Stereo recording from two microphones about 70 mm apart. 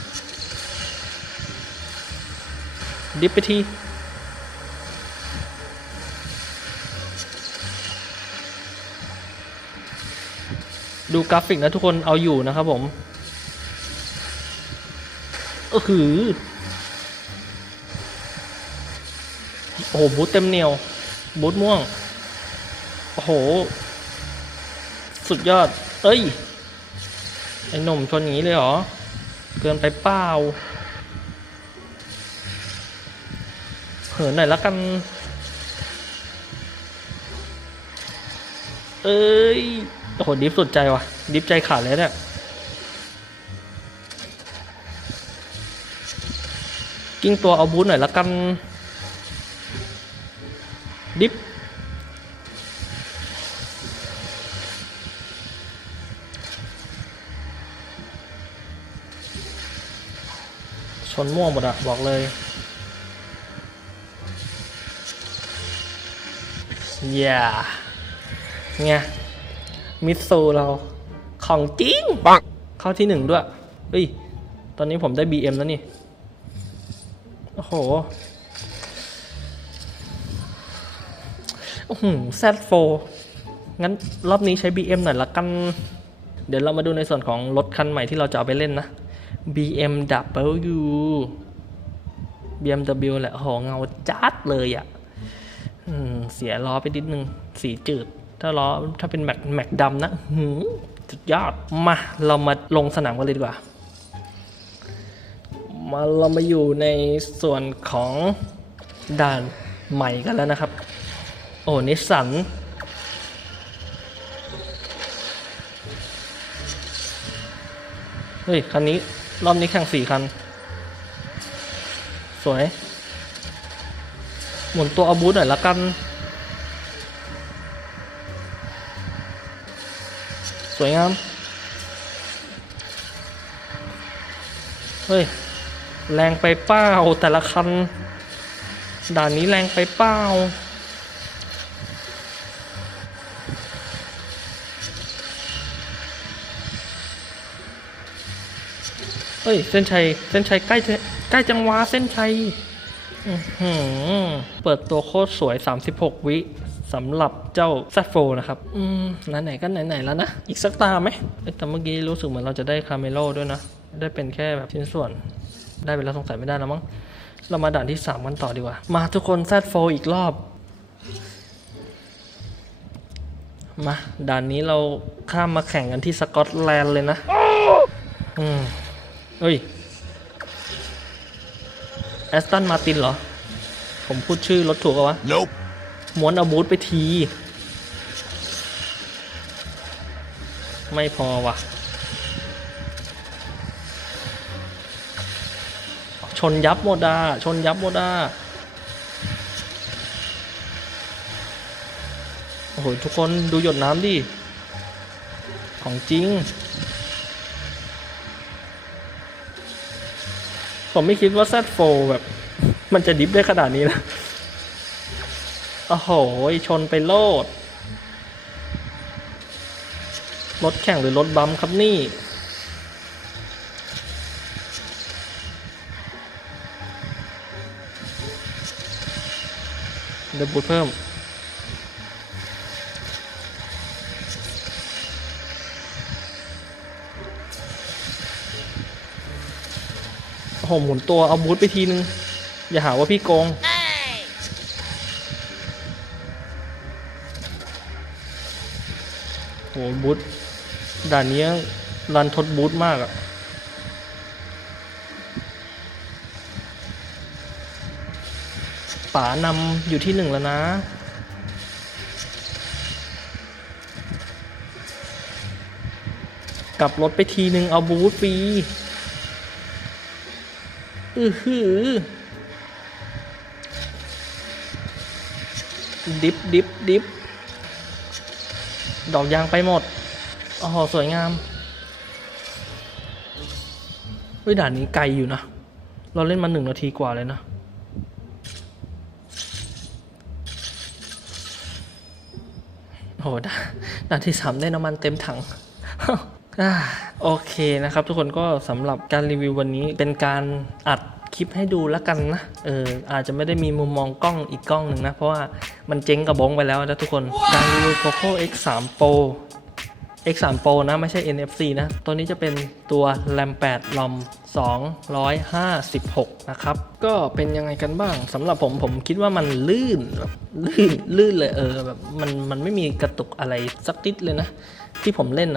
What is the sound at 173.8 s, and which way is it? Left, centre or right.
Speech, right.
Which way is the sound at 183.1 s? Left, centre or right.
Right.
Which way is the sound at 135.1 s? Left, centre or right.
Centre.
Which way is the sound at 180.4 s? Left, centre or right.
Right.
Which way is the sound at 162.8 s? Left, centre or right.
Centre.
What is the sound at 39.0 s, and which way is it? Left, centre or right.
Speech, centre.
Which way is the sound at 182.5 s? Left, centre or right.
Centre.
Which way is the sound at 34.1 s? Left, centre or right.
Centre.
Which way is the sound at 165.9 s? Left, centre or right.
Centre.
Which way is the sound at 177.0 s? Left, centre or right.
Centre.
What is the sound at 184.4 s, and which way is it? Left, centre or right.
A man's voice, centre.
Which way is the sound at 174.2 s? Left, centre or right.
Centre.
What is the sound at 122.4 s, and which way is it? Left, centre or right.
Speech, centre.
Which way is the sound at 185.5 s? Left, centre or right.
Right.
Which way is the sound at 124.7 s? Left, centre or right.
Centre.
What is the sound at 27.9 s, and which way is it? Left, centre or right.
Speech, centre.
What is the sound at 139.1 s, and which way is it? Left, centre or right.
Speech, centre.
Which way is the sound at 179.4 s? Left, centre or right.
Centre.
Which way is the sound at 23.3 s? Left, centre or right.
Centre.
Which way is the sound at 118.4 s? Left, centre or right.
Centre.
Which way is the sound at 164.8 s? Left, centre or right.
Centre.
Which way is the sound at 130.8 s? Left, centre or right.
Centre.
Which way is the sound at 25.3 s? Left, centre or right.
Centre.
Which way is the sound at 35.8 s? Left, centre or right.
Right.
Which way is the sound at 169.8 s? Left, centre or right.
Centre.